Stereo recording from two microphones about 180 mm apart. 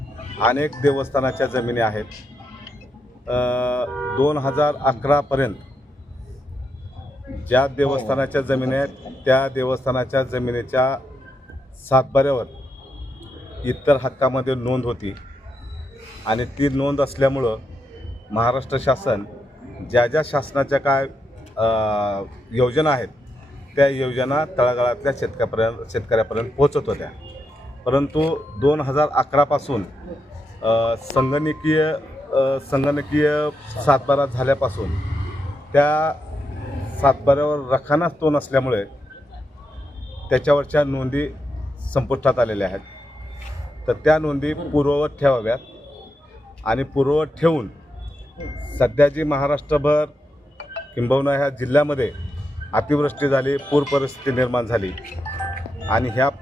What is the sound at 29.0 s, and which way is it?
Speech, 35° left (ahead or behind).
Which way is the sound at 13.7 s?
10° left (ahead or behind).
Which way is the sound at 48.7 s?
10° left (ahead or behind).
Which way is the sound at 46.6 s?
5° left (ahead or behind).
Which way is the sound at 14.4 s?
35° left (ahead or behind).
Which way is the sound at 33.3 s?
5° left (ahead or behind).